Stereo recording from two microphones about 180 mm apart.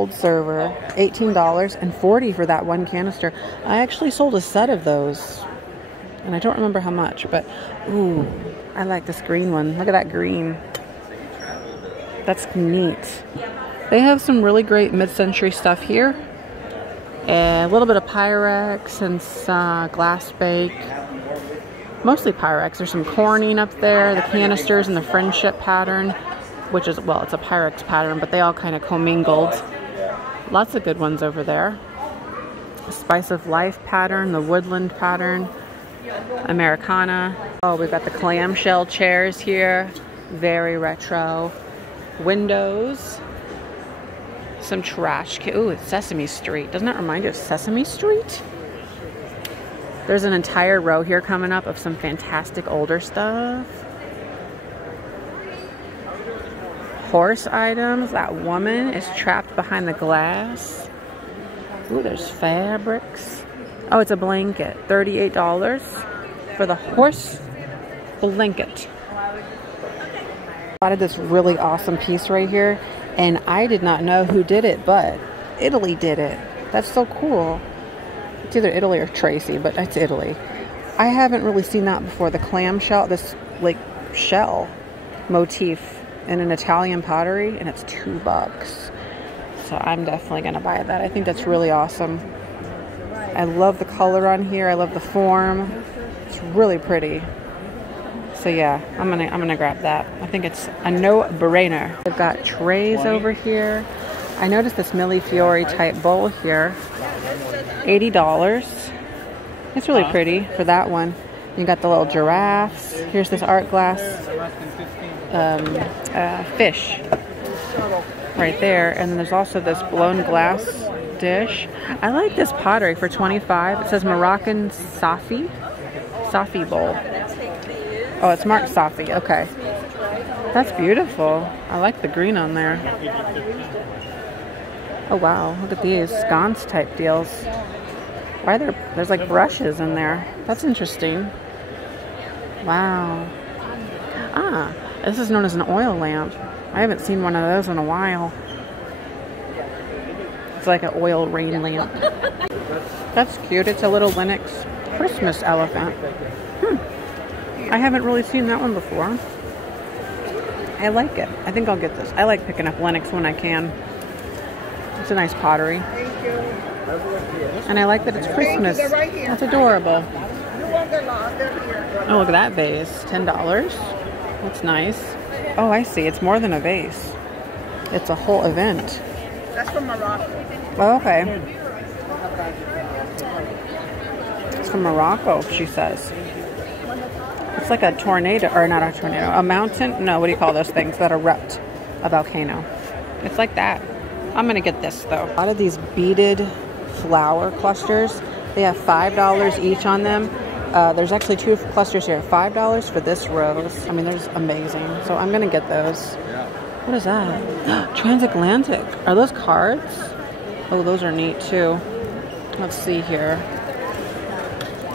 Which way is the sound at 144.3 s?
20° right (ahead or behind).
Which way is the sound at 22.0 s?
25° right (ahead or behind).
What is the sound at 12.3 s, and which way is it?
Speech, 15° right (ahead or behind).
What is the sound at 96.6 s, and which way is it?
Speech, 20° right (ahead or behind).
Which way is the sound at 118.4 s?
5° right (ahead or behind).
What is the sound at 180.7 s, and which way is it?
A woman's voice, 15° right (ahead or behind).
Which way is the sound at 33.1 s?
20° right (ahead or behind).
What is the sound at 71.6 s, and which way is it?
Speech, 25° right (ahead or behind).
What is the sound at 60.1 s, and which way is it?
A man's voice, 30° right (ahead or behind).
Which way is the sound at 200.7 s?
25° right (ahead or behind).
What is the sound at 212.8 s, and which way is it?
Speech, 30° right (ahead or behind).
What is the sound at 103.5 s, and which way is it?
Speech, 20° right (ahead or behind).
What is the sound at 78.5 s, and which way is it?
Speech, 20° right (ahead or behind).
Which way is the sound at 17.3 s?
25° right (ahead or behind).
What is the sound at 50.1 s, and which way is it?
Speech, 15° right (ahead or behind).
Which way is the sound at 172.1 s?
35° right (ahead or behind).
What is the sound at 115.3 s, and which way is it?
Speech, 30° right (ahead or behind).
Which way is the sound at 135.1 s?
35° right (ahead or behind).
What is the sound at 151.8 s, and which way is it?
Speech, 70° right (ahead or behind).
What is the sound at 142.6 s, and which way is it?
A woman's voice, 20° right (ahead or behind).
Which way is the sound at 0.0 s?
20° right (ahead or behind).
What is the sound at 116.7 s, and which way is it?
Speech, 10° left (ahead or behind).